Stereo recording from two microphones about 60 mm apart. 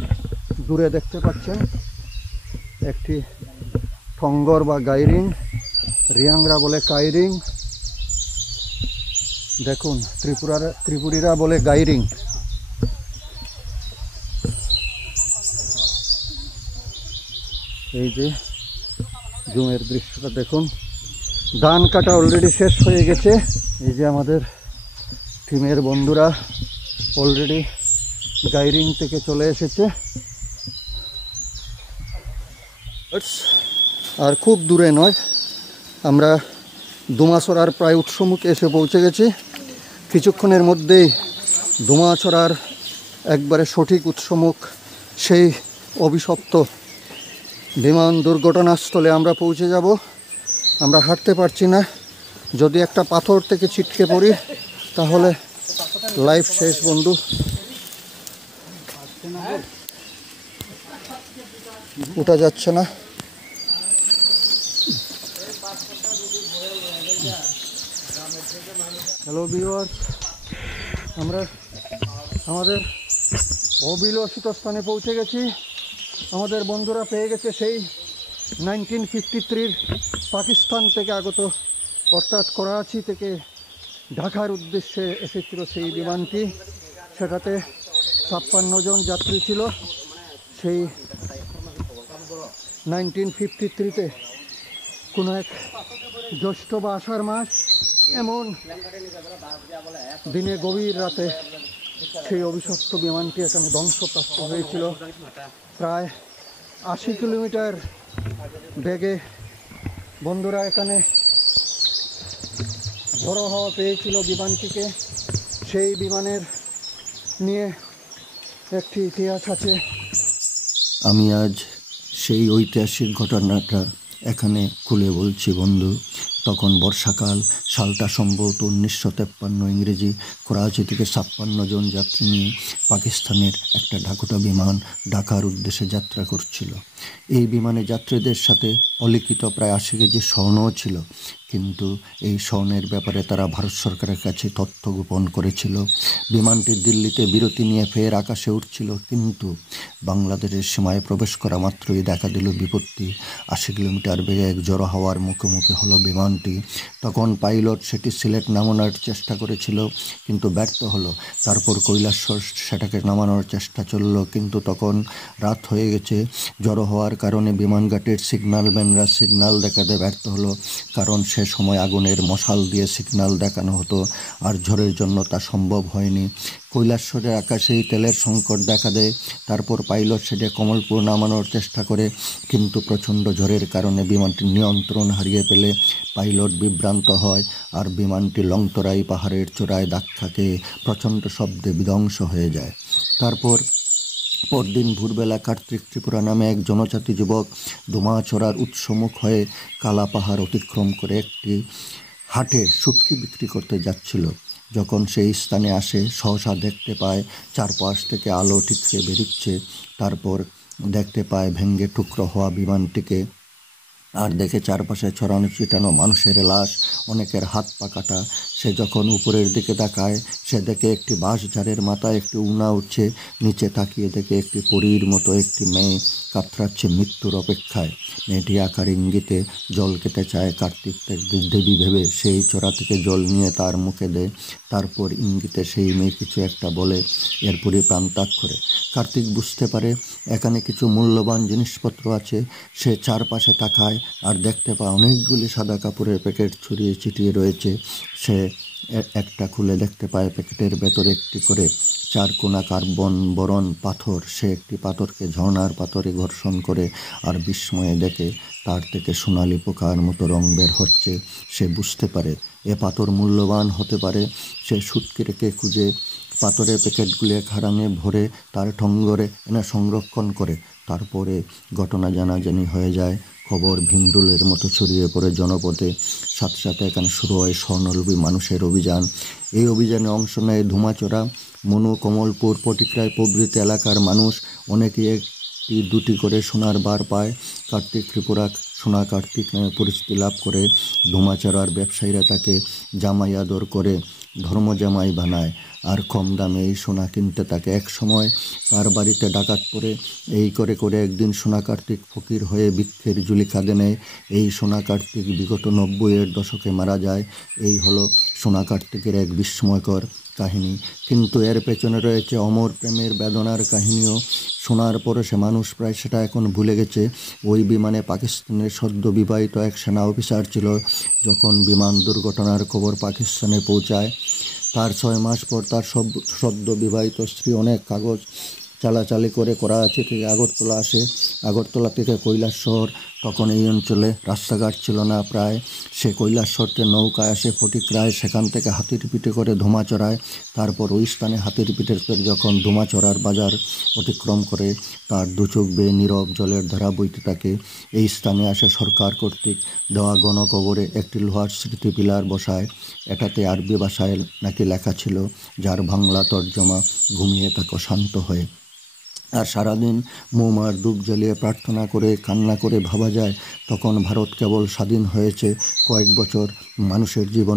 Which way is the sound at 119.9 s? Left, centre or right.
Right.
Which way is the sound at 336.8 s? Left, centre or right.
Centre.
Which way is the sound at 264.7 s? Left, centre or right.
Centre.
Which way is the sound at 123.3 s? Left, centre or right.
Left.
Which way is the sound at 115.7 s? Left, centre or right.
Centre.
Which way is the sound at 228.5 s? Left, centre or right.
Centre.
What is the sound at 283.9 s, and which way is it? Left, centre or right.
Speech, left.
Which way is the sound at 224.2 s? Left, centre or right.
Right.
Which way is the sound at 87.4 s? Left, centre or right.
Centre.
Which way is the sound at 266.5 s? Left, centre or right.
Centre.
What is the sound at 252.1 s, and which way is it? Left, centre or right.
Speech, centre.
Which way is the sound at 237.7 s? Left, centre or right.
Right.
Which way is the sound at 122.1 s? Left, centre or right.
Centre.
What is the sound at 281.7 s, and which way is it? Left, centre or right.
Speech, left.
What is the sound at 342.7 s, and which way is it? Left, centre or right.
Speech, centre.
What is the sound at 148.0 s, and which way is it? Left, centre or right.
Speech, centre.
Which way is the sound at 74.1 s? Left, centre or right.
Centre.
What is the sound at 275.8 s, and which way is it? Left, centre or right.
Speech, centre.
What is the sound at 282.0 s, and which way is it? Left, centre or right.
Speech, centre.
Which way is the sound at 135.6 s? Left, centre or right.
Centre.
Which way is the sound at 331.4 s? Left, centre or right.
Centre.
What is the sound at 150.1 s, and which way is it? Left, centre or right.
Speech, centre.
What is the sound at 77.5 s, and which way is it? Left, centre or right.
Speech, centre.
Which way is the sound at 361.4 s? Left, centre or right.
Centre.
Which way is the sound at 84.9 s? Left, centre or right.
Centre.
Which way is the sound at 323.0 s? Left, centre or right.
Centre.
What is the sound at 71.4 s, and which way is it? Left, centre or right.
Speech, centre.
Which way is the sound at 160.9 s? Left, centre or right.
Centre.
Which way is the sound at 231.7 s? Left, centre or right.
Centre.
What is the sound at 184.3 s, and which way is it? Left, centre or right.
Speech, left.